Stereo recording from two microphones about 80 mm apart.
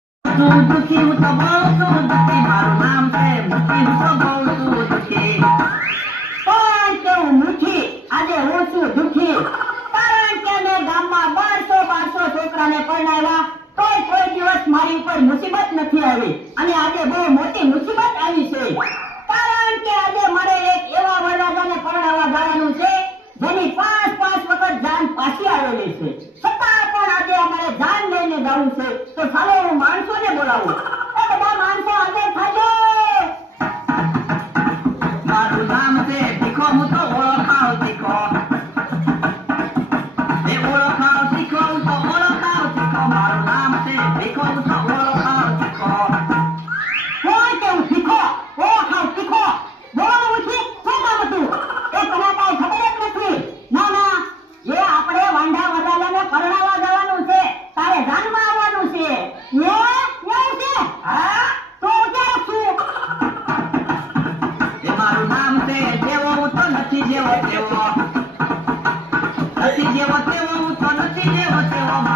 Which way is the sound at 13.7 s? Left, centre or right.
Right.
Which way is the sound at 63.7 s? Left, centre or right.
Right.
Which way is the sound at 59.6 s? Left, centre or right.
Right.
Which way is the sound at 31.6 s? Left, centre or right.
Right.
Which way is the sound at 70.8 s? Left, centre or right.
Right.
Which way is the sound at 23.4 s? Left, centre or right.
Right.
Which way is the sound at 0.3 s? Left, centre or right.
Right.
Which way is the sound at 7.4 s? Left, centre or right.
Right.